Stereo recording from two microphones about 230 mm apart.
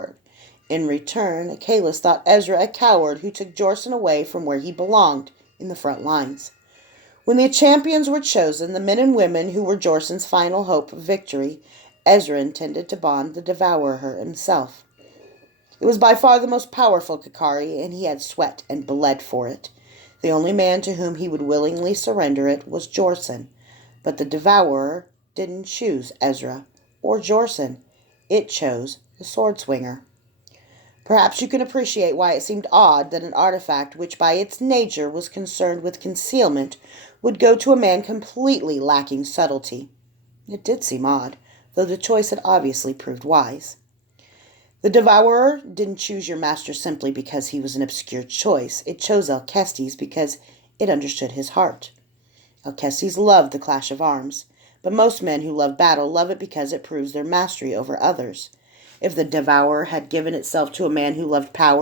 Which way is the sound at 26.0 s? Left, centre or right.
Right.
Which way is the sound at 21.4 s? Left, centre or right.
Right.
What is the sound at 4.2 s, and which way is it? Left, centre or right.
Speech, right.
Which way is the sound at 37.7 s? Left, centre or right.
Right.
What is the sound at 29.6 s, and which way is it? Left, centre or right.
Speech, right.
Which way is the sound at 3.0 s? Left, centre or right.
Right.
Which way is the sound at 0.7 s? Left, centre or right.
Right.